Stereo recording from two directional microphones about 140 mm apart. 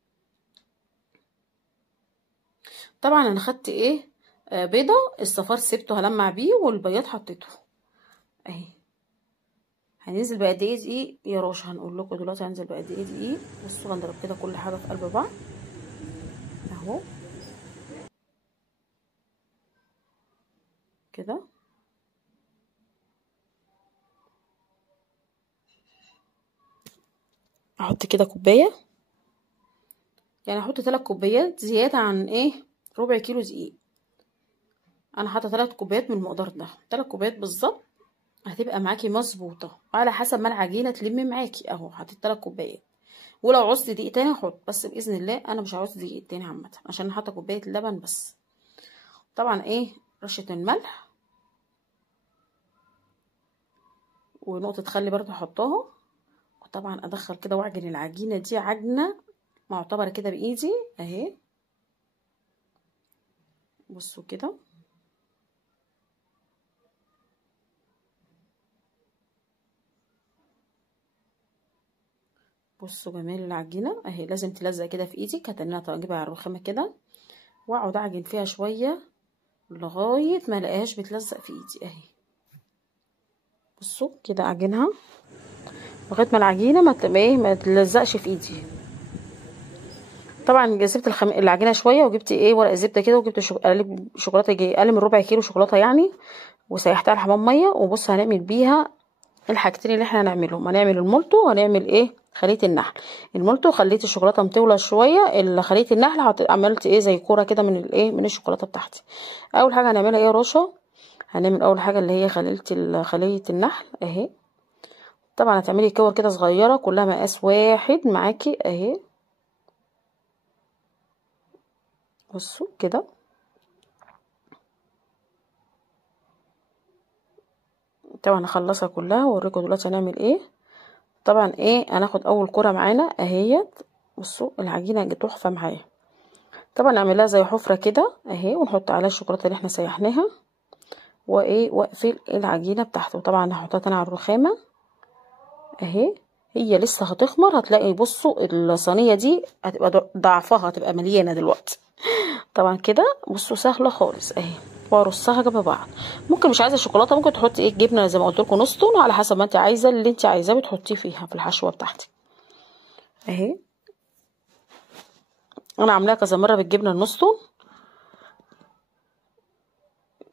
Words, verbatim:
طبعا انا خدت ايه آه بيضه، الصفار سبته هلمع بيه والبياض حطيته اهي. هننزل بقد ايه دقيق يا راشا؟ هنقول لكم دلوقتي هننزل بقد ايه دقيق. بصوا هنضرب كده كل حاجه في قلب بعض اهو كده. احط كده كوبايه، يعني احط ثلاث كوبايات زياده عن ايه ربع كيلو دقيق. انا حاطه ثلاث كوبايات من المقدار ده، ثلاث كوبايات بالظبط هتبقى معاكي مظبوطه وعلى حسب ما العجينه تلم معاكي اهو. حطيت ثلاث كوبايات، ولو عوزت دقيق تاني احط، بس باذن الله انا مش عاوزه دقيق تاني عامه عشان انا حاطه كوبايه اللبن بس. طبعا ايه رشه الملح ونقطه خل برضه هحطها، وطبعا ادخل كده واعجن العجينه دي عجنه معتبره كده بايدي اهي. بصوا كده بصوا جمال العجينه اهي. لازم تلزق كده في ايدك، هتنيها اجيبها على الرخامه كده واقعد اعجن فيها شويه لغايه ما الاقيهاش بتلزق في ايدي اهي. بصوا كده اعجنها لغايه ما العجينه ما تبقى ما تلزقش في ايدي. طبعا سبت الخم... العجينه شويه وجبت ايه ورق زبده كده، وجبت شو... شوكولاته جاي اقل من ربع كيلو شوكولاته يعني، وسيحتها على حمام ميه. وبص هنعمل بيها الحاجتين اللي احنا هنعملهم، هنعمل المولتو وهنعمل ايه خليه النحل. المولتو خليت الشوكولاته متوله شويه، خليه النحل عملت ايه زي كوره كده من الايه من الشوكولاته بتاعتي. اول حاجه هنعملها ايه يا رشا؟ هنعمل اول حاجه اللي هي خليه خليه النحل اهي. طبعا هتعملي كور كده صغيره كلها مقاس واحد معاكي اهي. بصوا كده طبعا هخلصها كلها واوريكم دلوقتي هنعمل ايه. طبعا ايه هناخد اول كره معانا اهيت. بصوا العجينه تحفه معايا. طبعا نعملها زي حفره كده اهي، ونحط عليها الشوكولاته اللي احنا سيحناها وايه واقفل العجينه بتاعته. طبعا هحطها تاني على الرخامه اهي، هي لسه هتخمر. هتلاقي بصوا الصينيه دي هتبقى ضعفها هتبقى مليانه دلوقتي. طبعا كده بصوا سهله خالص اهي، وارصها جنب بعض. ممكن مش عايزه شوكولاته ممكن تحطي ايه جبنه زي ما قلت لكم نص طن، على حسب ما انت عايزه اللي انت عايزاه بتحطيه فيها في الحشوه بتاعتك اهي. انا عاملاها كذا مره بالجبنه النص طن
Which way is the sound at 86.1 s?
15° left (ahead or behind).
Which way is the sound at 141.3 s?
25° left (ahead or behind).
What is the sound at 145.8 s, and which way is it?
A woman's voice, 30° left (ahead or behind).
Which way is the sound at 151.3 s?
20° left (ahead or behind).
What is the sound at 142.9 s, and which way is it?
Speech, 15° left (ahead or behind).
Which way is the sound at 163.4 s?
15° right (ahead or behind).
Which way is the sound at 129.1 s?
25° left (ahead or behind).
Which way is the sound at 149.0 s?
30° left (ahead or behind).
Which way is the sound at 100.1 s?
20° left (ahead or behind).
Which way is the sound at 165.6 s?
20° left (ahead or behind).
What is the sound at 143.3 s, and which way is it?
A woman's voice, 25° left (ahead or behind).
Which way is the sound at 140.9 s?
30° left (ahead or behind).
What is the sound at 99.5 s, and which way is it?
A woman's voice, centre (ahead or behind).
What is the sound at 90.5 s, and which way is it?
Speech, 15° left (ahead or behind).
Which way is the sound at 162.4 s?
45° left (ahead or behind).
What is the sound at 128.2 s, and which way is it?
A woman's voice, 30° left (ahead or behind).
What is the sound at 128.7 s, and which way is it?
Speech, 15° left (ahead or behind).